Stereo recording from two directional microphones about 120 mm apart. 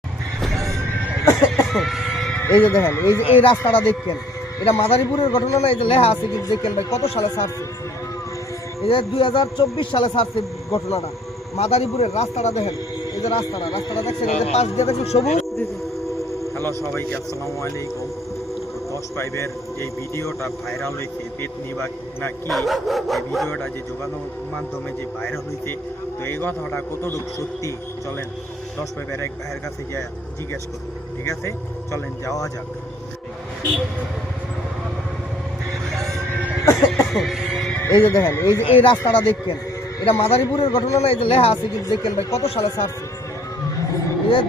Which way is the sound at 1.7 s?
Centre (ahead or behind).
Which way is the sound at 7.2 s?
30° left (ahead or behind).